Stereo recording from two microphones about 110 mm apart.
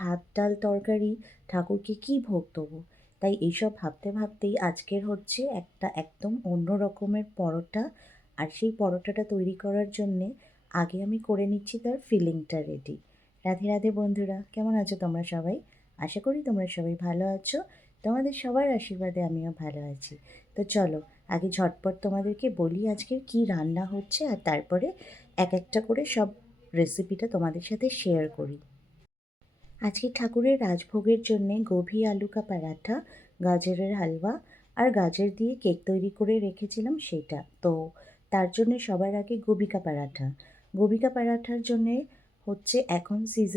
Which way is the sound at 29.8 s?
20° left (ahead or behind).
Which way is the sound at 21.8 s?
15° left (ahead or behind).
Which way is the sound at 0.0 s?
20° left (ahead or behind).